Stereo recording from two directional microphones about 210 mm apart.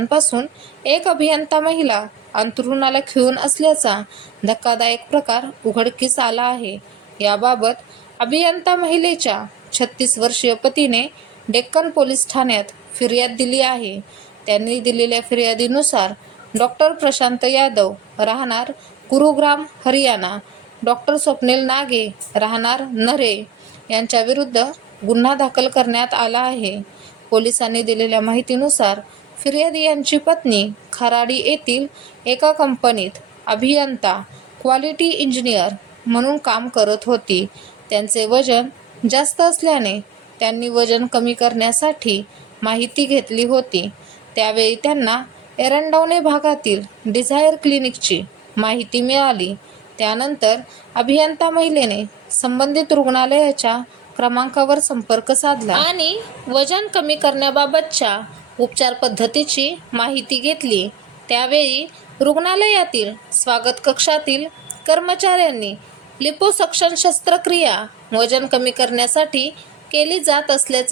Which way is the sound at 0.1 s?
20° right (ahead or behind).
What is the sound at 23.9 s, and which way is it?
A woman's voice, 25° right (ahead or behind).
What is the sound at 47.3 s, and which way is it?
A woman's voice, 25° right (ahead or behind).